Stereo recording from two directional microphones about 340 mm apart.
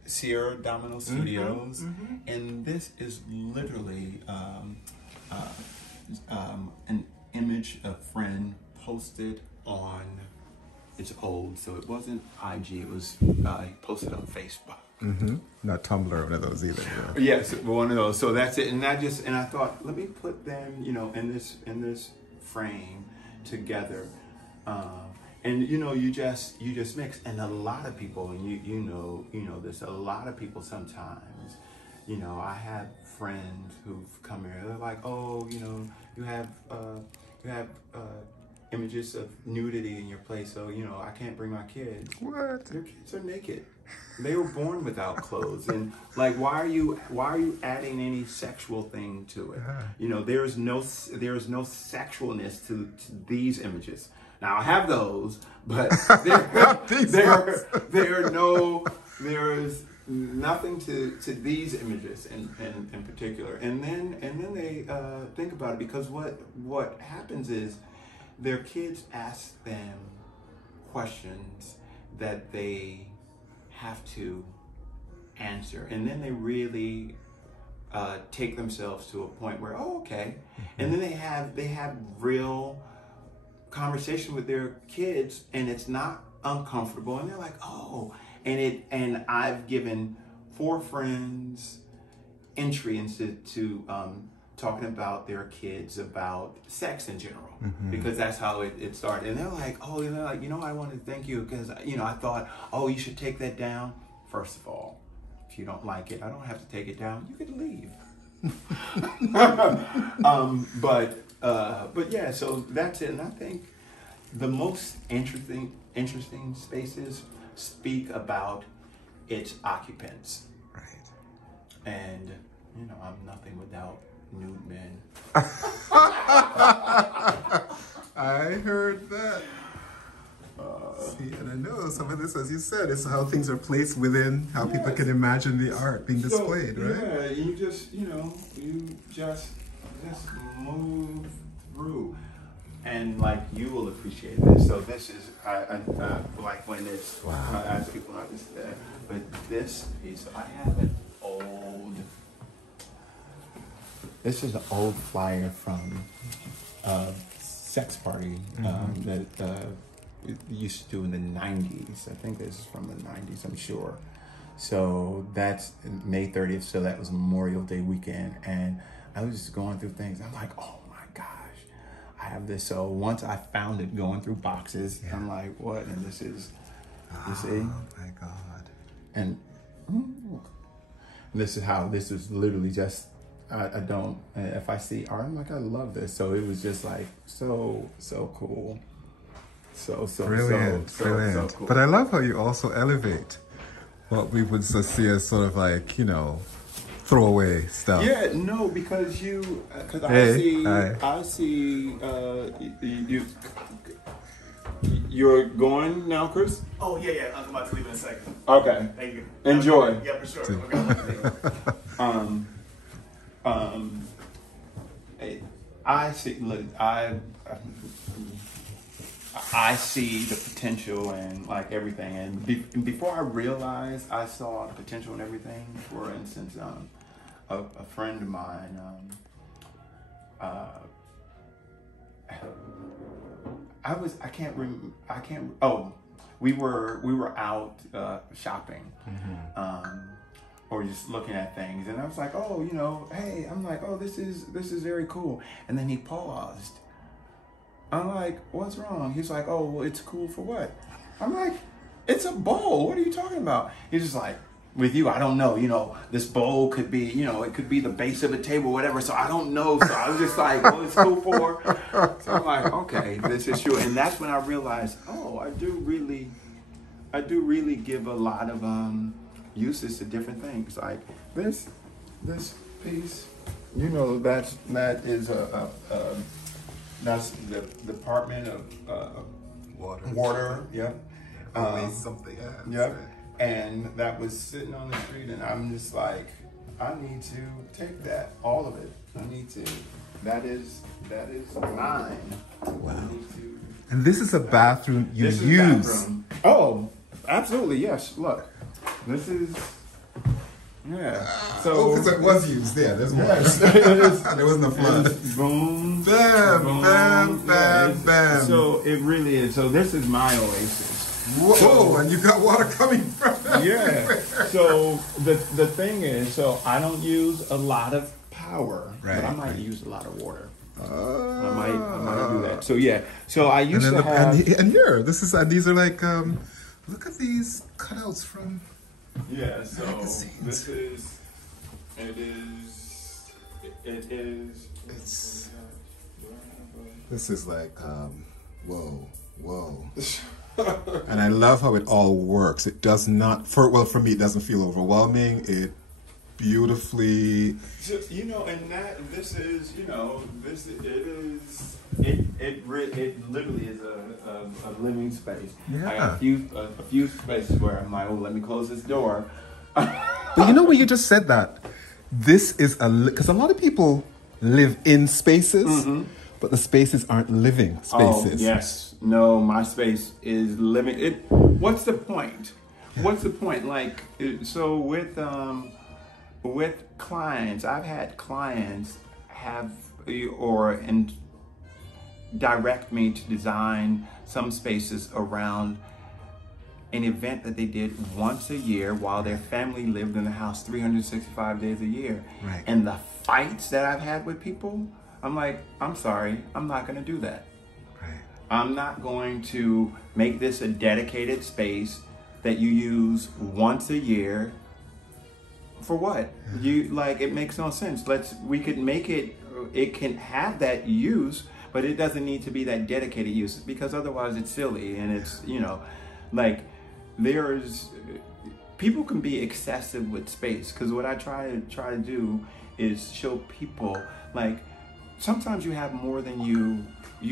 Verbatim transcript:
Sierra Domino Studios, mm-hmm, mm-hmm. and this is literally um, uh, um, an image a friend posted on, it's old, so it wasn't I G, it was uh, posted on Facebook. Mm-hmm. Not Tumblr or one of those either. Yeah. Yes, one of those. So that's it. And I just and I thought, let me put them, you know, in this in this frame together. Um, and you know, you just you just mix. And a lot of people, and you you know you know this. A lot of people sometimes, you know, I have friends who've come here. They're like, oh, you know, you have uh, you have. Uh, images of nudity in your place, so you know I can't bring my kids. What? Your kids are naked. They were born without clothes, and like, why are you why are you adding any sexual thing to it? You know, there is no there is no sexualness to, to these images. Now I have those, but there there there are no there is nothing to to these images in, in in particular. And then and then they uh, think about it, because what what happens is, their kids ask them questions that they have to answer. And then they really uh, take themselves to a point where, oh, okay. Mm-hmm. And then they have they have real conversation with their kids, and it's not uncomfortable. And they're like, oh, and it and I've given four friends entry into to um, talking about their kids, about sex in general, mm-hmm. because that's how it, it started. And they're like, oh, they're like, you know, I want to thank you because, you know, I thought, oh, you should take that down. First of all, if you don't like it, I don't have to take it down. You could leave. um, but, uh, but yeah, so that's it. And I think the most interesting, interesting spaces speak about its occupants. Right. And, you know, I'm nothing without nude men. I heard that. Uh, See, and I know some of this, as you said, is how things are placed within, how yes. people can imagine the art being displayed, so, right? Yeah, you just, you know, you just, just move through. And like, you will appreciate this. So this is, I, I uh, like when it's, wow. I ask people not to say that, but this piece, I have an old, this is an old flyer from a sex party um, mm-hmm. that uh, we used to do in the nineties. I think this is from the nineties, I'm sure. So that's May thirtieth, so that was Memorial Day weekend. And I was just going through things. I'm like, oh my gosh, I have this. So once I found it going through boxes, yeah. I'm like, what? And this is, you see? Oh my God. And mm, this is how, this is literally just, I, I don't, if I see art, I'm like, I love this. So it was just like, so, so cool. So, so, brilliant, so, brilliant. So cool. But I love how you also elevate what we would see as sort of like, you know, throwaway stuff. Yeah, no, because you, because hey, I see, hi. I see, uh, you, you, you're going now, Chris? Oh, yeah, yeah, I'm about to leave in a second. Okay. Thank you. Enjoy. Yeah, for sure. Okay. um, um, I see, look, I, I see the potential and like everything. And be, before I realized I saw the potential and everything, for instance, um, a, a friend of mine, um, uh, I was, I can't remember, I can't, oh, we were, we were out uh, shopping, mm-hmm. um, or just looking at things. And I was like, oh, you know, hey, I'm like, oh, this is, this is very cool. And then he paused. I'm like, what's wrong? He's like, oh, well, it's cool for what? I'm like, it's a bowl. What are you talking about? He's just like, with you, I don't know, you know, this bowl could be, you know, it could be the base of a table, whatever. So I don't know. So I was just like, well, it's cool for. So I'm like, okay, this is true. And that's when I realized, oh, I do really, I do really give a lot of um, uses to different things. Like this, this piece, you know, that's, that is a, a, a that's the Department of uh, Water. Water, yeah. Um, something. Yeah. Yep. And that was sitting on the street, and I'm just like, I need to take that, all of it. I need to. That is that is mine. Wow. To, and this is a bathroom you this use. Is bathroom. Oh, absolutely, yes. Look, this is. Yeah. So oh, because it was used. Yeah, there's more. There wasn't a flood. Boom. Bam. Boom, bam. Bam. Yeah, bam. So it really is. So this is my oasis. Whoa, so, and you got water coming from everywhere. Yeah. So the the thing is, so I don't use a lot of power, right, but I might right. use a lot of water. Uh, I might I might do that. So yeah. So I used to the, have and, and here, this is uh, these are like um, look at these cutouts from. Yeah. So this is it is it is it's this is like um, whoa whoa. And I love how it all works. It does not, for well, for me, it doesn't feel overwhelming. It beautifully. So, you know, and that this is, you know, this it is. It it it literally is a, a, a living space. Yeah. I got a few a, a few spaces where I'm like, oh, let me close this door. But you know when you just said that, this is a because a lot of people live in spaces, mm-hmm. but the spaces aren't living spaces. Oh, yes. No, my space is living. It. What's the point? What's the point? Like, so with um, with clients, I've had clients have or and direct me to design some spaces around an event that they did once a year while their family lived in the house three hundred sixty-five days a year. Right. And the fights that I've had with people, I'm like, I'm sorry, I'm not going to do that. I'm not going to make this a dedicated space that you use once a year. For what? Mm-hmm. You like it makes no sense. Let's we could make it it can have that use, but it doesn't need to be that dedicated use because otherwise it's silly and it's, you know, like there's people can be excessive with space because what I try to try to do is show people like sometimes you have more than you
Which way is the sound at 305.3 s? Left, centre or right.
Centre.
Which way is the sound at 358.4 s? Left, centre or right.
Centre.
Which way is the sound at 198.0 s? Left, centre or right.
Centre.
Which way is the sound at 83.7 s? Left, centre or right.
Centre.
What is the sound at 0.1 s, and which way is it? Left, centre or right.
Speech, left.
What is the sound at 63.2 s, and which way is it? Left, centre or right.
Speech, centre.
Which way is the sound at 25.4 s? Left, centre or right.
Centre.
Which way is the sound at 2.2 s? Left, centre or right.
Left.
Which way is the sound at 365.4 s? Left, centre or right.
Centre.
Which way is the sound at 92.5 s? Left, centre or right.
Centre.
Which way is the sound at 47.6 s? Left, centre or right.
Centre.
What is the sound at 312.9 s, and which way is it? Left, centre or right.
Speech, centre.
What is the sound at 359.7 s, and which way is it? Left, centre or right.
Music, centre.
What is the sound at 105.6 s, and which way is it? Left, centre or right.
Speech, centre.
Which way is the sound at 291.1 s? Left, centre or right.
Left.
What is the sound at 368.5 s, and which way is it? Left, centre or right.
Speech, centre.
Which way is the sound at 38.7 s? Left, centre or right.
Centre.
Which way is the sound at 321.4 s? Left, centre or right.
Centre.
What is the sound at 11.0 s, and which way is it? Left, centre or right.
Speech, centre.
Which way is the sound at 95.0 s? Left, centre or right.
Centre.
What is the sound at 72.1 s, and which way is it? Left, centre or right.
Speech, centre.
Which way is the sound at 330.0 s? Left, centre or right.
Centre.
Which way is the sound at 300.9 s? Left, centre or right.
Centre.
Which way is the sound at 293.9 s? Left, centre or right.
Centre.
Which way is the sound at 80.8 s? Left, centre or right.
Centre.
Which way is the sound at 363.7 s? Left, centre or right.
Centre.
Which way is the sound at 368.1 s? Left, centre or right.
Centre.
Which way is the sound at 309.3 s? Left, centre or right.
Centre.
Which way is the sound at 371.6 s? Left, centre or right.
Centre.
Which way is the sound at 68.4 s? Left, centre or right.
Centre.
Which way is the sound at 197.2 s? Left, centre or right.
Centre.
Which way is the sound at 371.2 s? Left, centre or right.
Centre.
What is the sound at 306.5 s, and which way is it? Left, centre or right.
A man's voice, centre.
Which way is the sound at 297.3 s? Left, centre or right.
Centre.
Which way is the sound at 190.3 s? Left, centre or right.
Centre.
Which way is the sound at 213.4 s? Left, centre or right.
Centre.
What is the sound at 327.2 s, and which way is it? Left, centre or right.
Speech, centre.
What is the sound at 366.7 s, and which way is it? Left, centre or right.
Speech, centre.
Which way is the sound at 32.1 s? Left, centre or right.
Centre.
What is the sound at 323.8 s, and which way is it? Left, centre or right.
A man's voice, centre.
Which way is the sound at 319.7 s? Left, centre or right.
Centre.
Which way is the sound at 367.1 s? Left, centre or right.
Left.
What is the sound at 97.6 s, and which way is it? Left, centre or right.
Speech, centre.